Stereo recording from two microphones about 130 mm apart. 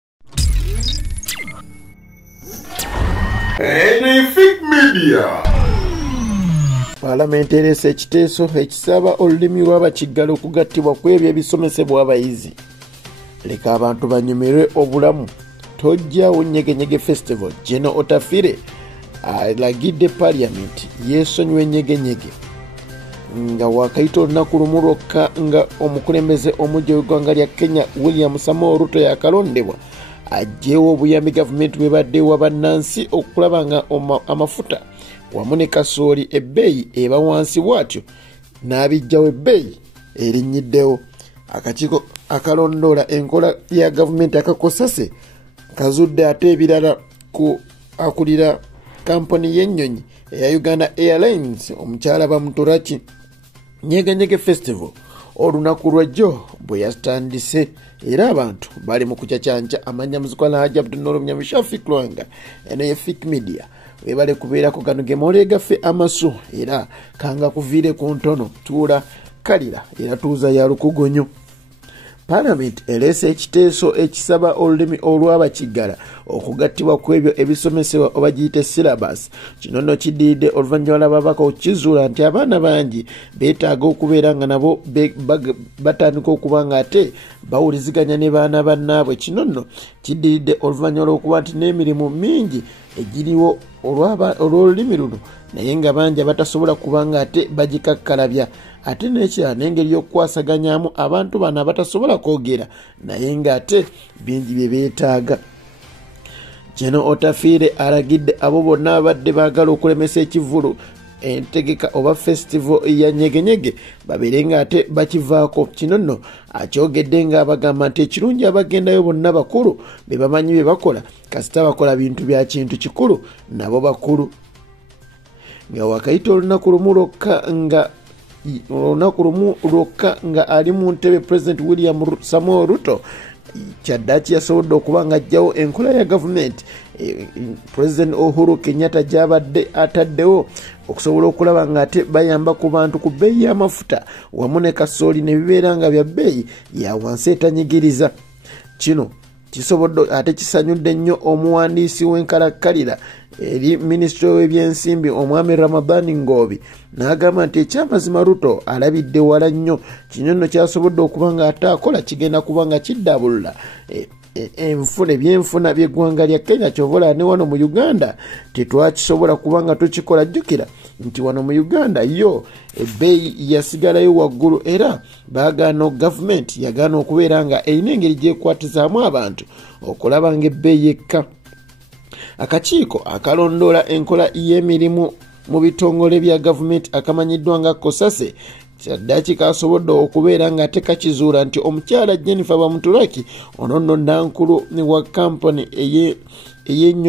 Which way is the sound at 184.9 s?
35° right (ahead or behind).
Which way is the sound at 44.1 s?
35° right (ahead or behind).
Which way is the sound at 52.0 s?
70° right (ahead or behind).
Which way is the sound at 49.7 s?
10° right (ahead or behind).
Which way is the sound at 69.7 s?
35° right (ahead or behind).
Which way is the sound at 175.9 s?
60° right (ahead or behind).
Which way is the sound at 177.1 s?
70° right (ahead or behind).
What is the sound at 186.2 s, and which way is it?
Speech, 65° right (ahead or behind).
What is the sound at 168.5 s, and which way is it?
Speech, 25° right (ahead or behind).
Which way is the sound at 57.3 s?
65° right (ahead or behind).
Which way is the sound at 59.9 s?
35° right (ahead or behind).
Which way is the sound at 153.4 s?
35° right (ahead or behind).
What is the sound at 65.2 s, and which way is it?
Speech, 45° right (ahead or behind).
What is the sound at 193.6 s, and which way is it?
Speech, 40° right (ahead or behind).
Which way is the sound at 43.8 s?
55° right (ahead or behind).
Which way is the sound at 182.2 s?
60° right (ahead or behind).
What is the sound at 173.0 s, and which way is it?
Speech, 45° right (ahead or behind).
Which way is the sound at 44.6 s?
80° right.